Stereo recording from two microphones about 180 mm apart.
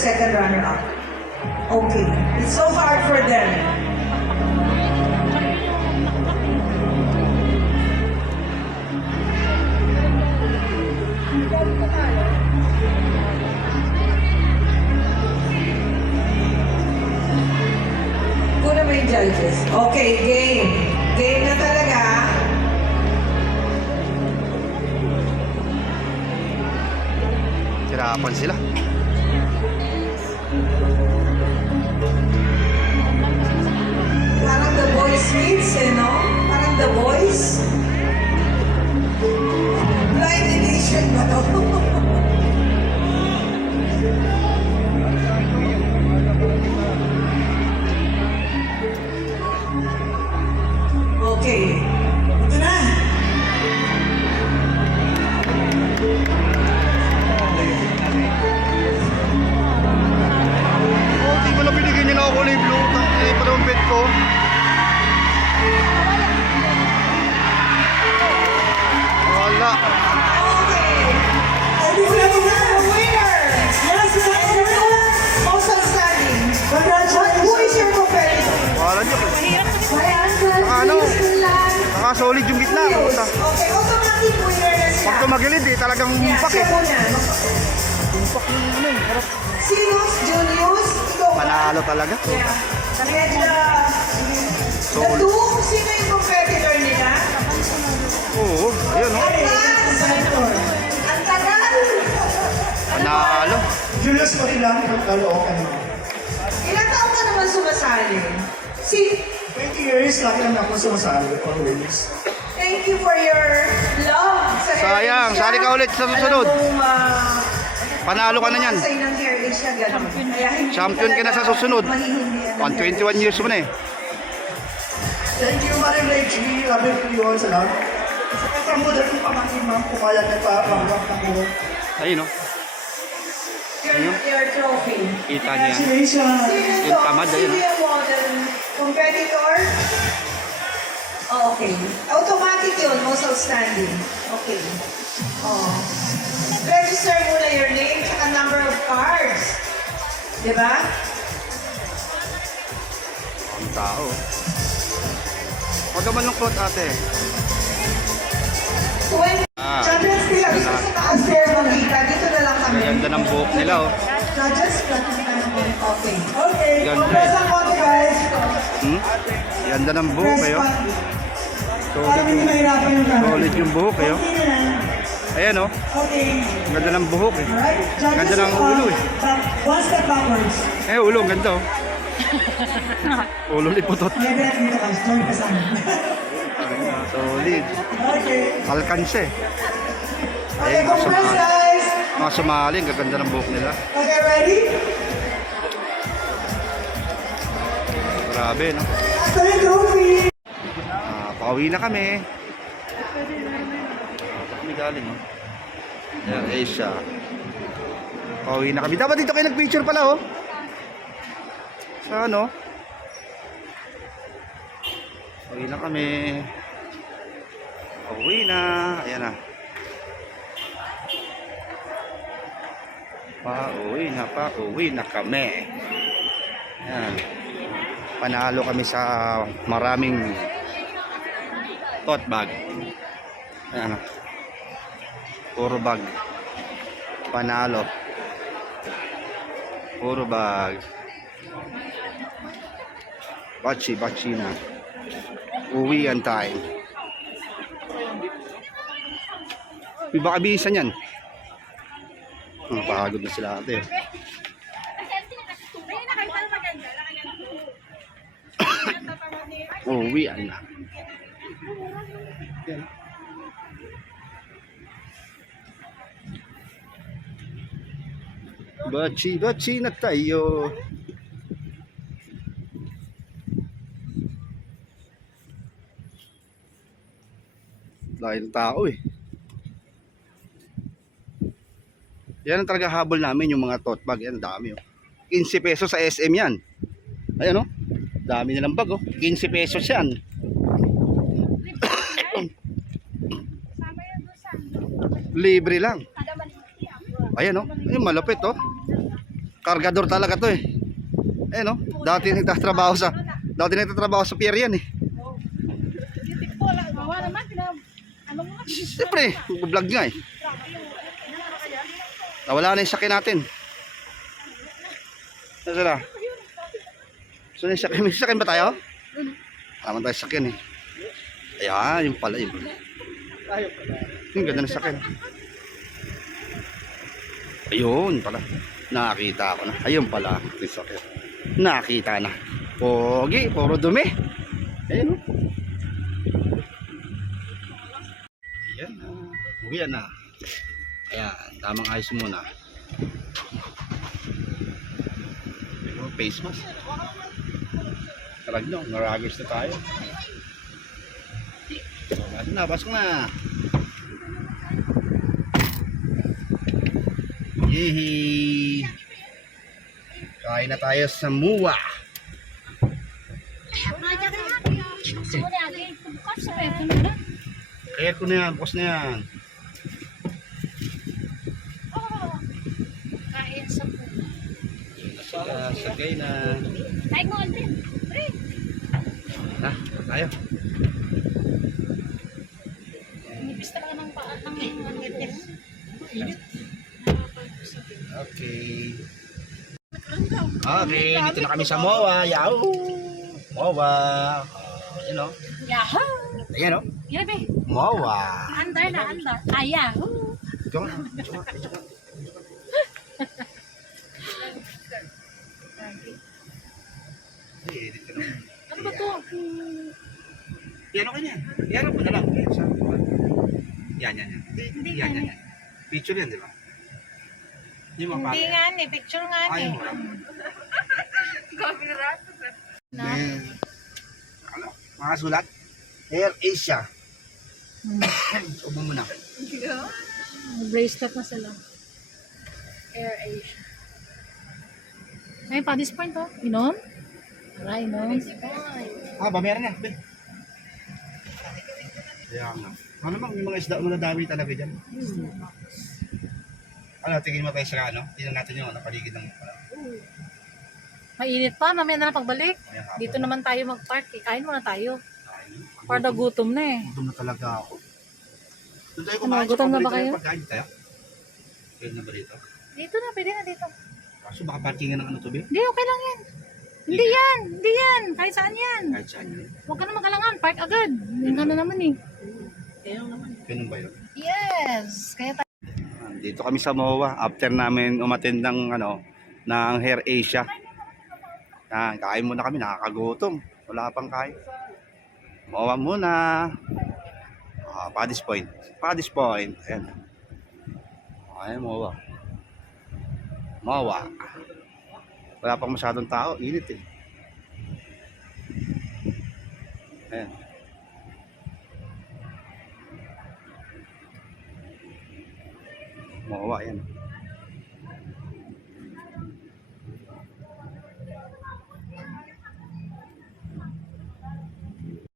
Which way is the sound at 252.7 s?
Centre (ahead or behind).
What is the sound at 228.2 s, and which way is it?
A man's voice, 15° right (ahead or behind).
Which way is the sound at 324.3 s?
5° left (ahead or behind).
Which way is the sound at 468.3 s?
15° right (ahead or behind).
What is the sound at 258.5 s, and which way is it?
Cough, centre (ahead or behind).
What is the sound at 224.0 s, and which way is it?
A man's voice, 10° right (ahead or behind).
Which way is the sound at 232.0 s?
5° right (ahead or behind).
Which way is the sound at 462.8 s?
10° right (ahead or behind).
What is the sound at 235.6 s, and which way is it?
Speech, 5° right (ahead or behind).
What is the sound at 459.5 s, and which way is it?
A woman's voice, 15° right (ahead or behind).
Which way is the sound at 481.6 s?
5° right (ahead or behind).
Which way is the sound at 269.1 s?
15° left (ahead or behind).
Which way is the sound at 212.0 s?
15° right (ahead or behind).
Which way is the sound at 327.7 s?
10° left (ahead or behind).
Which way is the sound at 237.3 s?
15° right (ahead or behind).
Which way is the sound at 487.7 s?
Centre (ahead or behind).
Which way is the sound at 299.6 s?
Centre (ahead or behind).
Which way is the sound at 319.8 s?
Centre (ahead or behind).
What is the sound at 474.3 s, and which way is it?
Speech, centre (ahead or behind).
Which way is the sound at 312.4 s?
5° left (ahead or behind).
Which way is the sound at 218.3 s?
5° left (ahead or behind).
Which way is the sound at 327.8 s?
10° left (ahead or behind).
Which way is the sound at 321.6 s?
Centre (ahead or behind).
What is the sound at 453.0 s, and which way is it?
A woman's voice, 5° right (ahead or behind).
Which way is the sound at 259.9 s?
5° right (ahead or behind).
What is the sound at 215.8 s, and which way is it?
Speech, centre (ahead or behind).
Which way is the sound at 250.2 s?
10° right (ahead or behind).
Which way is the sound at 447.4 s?
55° right (ahead or behind).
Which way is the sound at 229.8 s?
5° right (ahead or behind).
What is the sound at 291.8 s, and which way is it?
Cough, 5° left (ahead or behind).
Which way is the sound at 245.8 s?
10° left (ahead or behind).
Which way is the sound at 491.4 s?
Centre (ahead or behind).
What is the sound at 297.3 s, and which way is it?
Speech, centre (ahead or behind).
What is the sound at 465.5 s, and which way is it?
A woman's voice, 10° right (ahead or behind).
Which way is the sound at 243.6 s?
5° left (ahead or behind).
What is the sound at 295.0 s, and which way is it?
Speech, 5° left (ahead or behind).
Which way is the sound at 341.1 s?
30° right (ahead or behind).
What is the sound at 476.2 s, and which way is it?
A man's voice, 15° right (ahead or behind).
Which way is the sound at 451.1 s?
20° right (ahead or behind).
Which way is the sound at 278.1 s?
15° left (ahead or behind).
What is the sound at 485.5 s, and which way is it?
A man's voice, 10° right (ahead or behind).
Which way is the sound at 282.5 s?
5° left (ahead or behind).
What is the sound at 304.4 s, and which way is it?
Speech, centre (ahead or behind).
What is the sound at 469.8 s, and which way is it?
A man's voice, 15° right (ahead or behind).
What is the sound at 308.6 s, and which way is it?
Speech, centre (ahead or behind).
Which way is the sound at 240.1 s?
10° right (ahead or behind).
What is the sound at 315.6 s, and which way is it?
Speech, 5° left (ahead or behind).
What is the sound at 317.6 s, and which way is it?
Speech, 5° left (ahead or behind).